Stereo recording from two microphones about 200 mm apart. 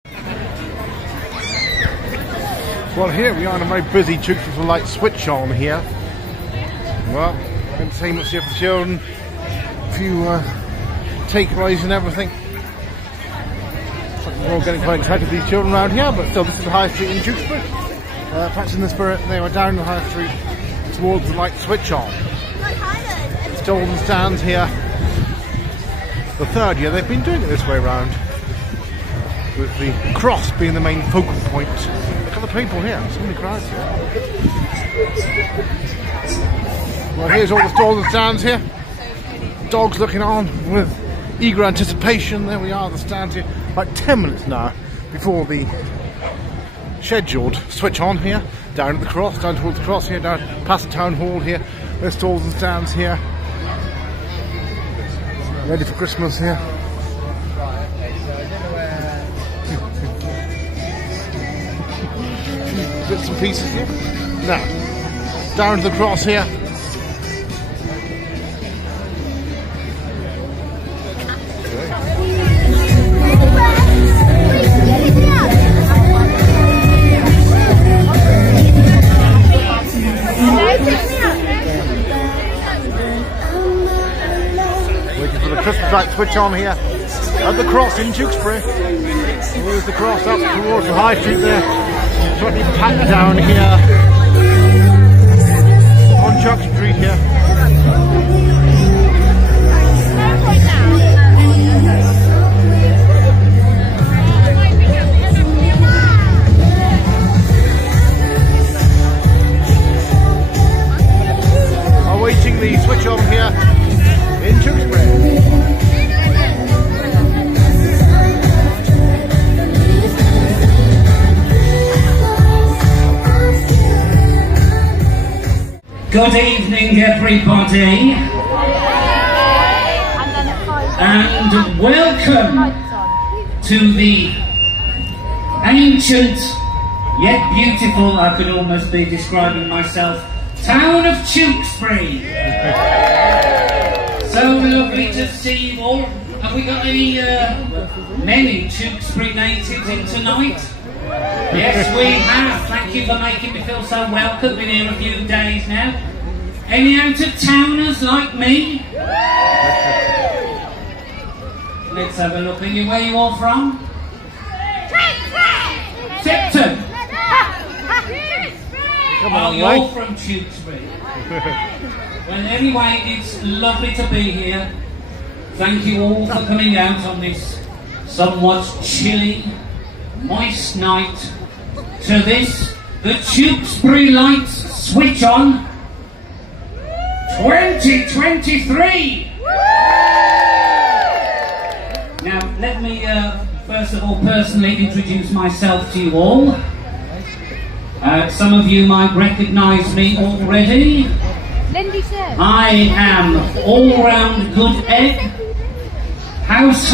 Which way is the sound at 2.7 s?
10° left (ahead or behind).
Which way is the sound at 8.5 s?
5° right (ahead or behind).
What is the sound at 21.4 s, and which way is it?
Speech, 10° right (ahead or behind).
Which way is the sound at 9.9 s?
15° right (ahead or behind).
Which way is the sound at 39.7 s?
5° right (ahead or behind).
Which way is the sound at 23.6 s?
Centre (ahead or behind).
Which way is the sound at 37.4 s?
5° right (ahead or behind).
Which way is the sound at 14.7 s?
10° left (ahead or behind).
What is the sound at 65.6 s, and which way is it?
Speech, 5° right (ahead or behind).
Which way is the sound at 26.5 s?
Centre (ahead or behind).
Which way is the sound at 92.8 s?
5° left (ahead or behind).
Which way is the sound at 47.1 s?
5° right (ahead or behind).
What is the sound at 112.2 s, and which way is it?
Music, centre (ahead or behind).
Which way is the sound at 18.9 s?
5° right (ahead or behind).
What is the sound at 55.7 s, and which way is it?
Speech, 20° right (ahead or behind).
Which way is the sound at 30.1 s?
5° right (ahead or behind).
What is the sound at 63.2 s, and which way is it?
Speech, centre (ahead or behind).